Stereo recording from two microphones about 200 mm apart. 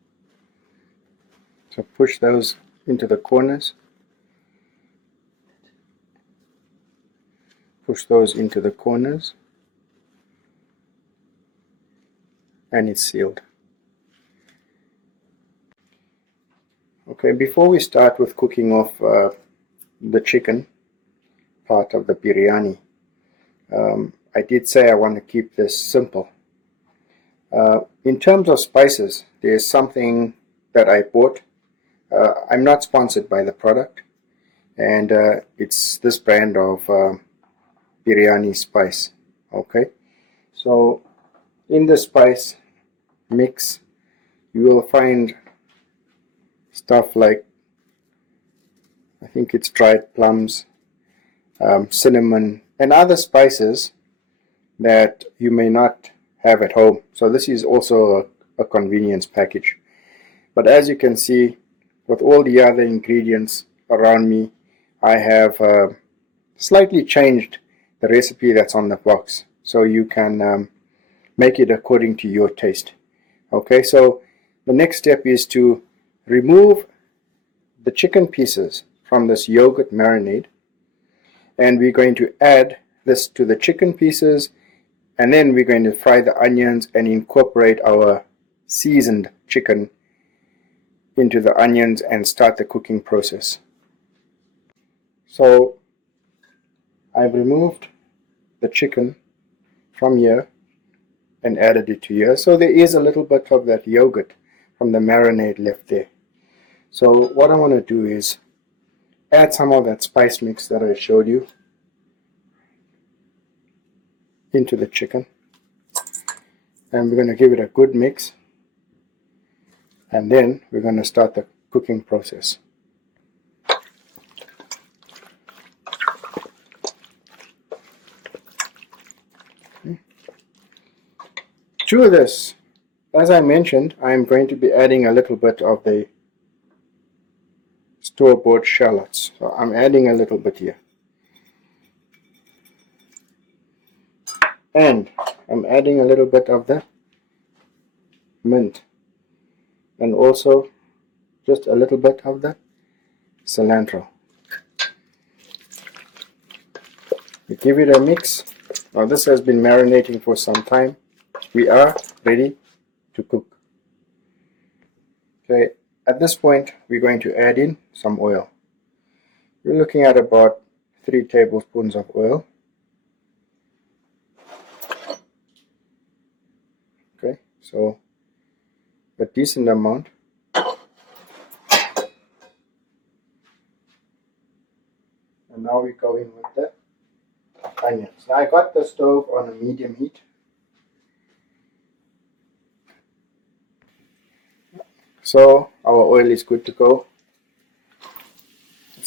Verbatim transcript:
So push those into the corners. Push those into the corners. And it's sealed. Okay, before we start with cooking off uh, the chicken part of the biryani, um, I did say I want to keep this simple. Uh, in terms of spices, there's something that I bought. Uh, I'm not sponsored by the product, and uh, it's this brand of uh, biryani spice. Okay, so in the spice mix you will find stuff like, I think it's dried plums, um, cinnamon, and other spices that you may not have at home. So this is also a, a convenience package. But as you can see, with all the other ingredients around me, I have uh, slightly changed the recipe that's on the box, so you can um, make it according to your taste. Okay, so the next step is to remove the chicken pieces from this yogurt marinade, and we're going to add this to the chicken pieces, and then we're going to fry the onions and incorporate our seasoned chicken into the onions and start the cooking process. So I've removed the chicken from here and added it to here. So there is a little bit of that yogurt from the marinade left there. So what I want to do is add some of that spice mix that I showed you into the chicken, and we're going to give it a good mix, and then we're going to start the cooking process. Okay. To this, as I mentioned, I'm going to be adding a little bit of the store-bought shallots. So I'm adding a little bit here. And I'm adding a little bit of the mint, and also just a little bit of the cilantro. We give it a mix. Now this has been marinating for some time. We are ready to cook. Okay, at this point we're going to add in some oil. We're looking at about three tablespoons of oil. Okay, so a decent amount. And now we go in with the onions. Now I got the stove on a medium heat. So our oil is good to go.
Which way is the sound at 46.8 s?
50° left (ahead or behind).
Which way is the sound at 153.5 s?
55° left (ahead or behind).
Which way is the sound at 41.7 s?
65° left (ahead or behind).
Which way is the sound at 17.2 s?
55° left (ahead or behind).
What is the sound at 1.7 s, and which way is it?
Speech, 60° left (ahead or behind).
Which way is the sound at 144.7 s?
60° left (ahead or behind).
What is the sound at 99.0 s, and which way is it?
Speech, 90° left.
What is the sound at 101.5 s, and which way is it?
Speech, 45° left (ahead or behind).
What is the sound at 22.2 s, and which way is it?
Speech, 45° left (ahead or behind).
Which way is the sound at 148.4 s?
60° left (ahead or behind).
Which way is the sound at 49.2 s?
45° left (ahead or behind).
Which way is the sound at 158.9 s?
60° left (ahead or behind).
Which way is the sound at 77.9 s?
55° left (ahead or behind).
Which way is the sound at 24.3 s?
45° left (ahead or behind).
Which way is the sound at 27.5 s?
40° left (ahead or behind).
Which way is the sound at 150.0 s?
60° left (ahead or behind).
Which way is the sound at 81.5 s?
55° left (ahead or behind).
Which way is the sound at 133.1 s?
55° left (ahead or behind).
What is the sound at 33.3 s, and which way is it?
Speech, 55° left (ahead or behind).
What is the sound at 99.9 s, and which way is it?
Speech, 60° left (ahead or behind).